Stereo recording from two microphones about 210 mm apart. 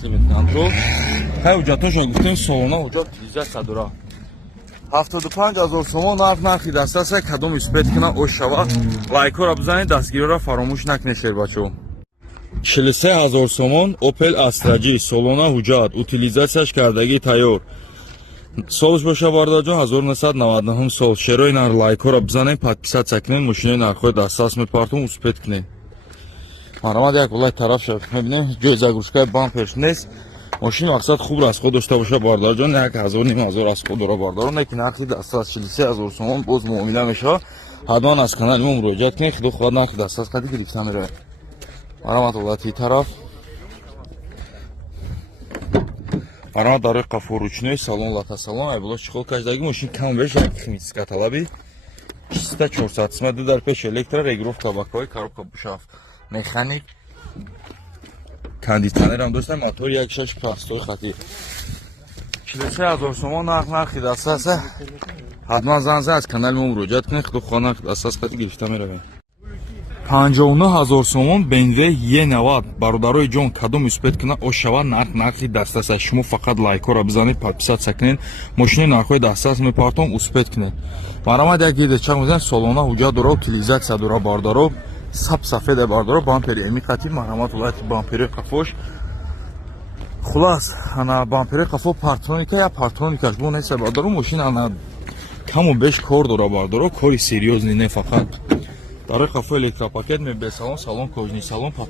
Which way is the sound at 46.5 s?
40° left (ahead or behind).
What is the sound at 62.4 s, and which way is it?
Speech, 10° left (ahead or behind).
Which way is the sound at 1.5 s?
60° left (ahead or behind).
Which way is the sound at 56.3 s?
15° left (ahead or behind).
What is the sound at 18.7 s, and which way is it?
Speech, 30° left (ahead or behind).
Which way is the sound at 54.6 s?
25° left (ahead or behind).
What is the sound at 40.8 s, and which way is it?
Speech, 20° left (ahead or behind).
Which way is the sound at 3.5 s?
10° left (ahead or behind).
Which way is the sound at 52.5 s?
50° left (ahead or behind).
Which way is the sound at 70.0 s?
15° left (ahead or behind).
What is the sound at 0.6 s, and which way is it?
Speech, 10° left (ahead or behind).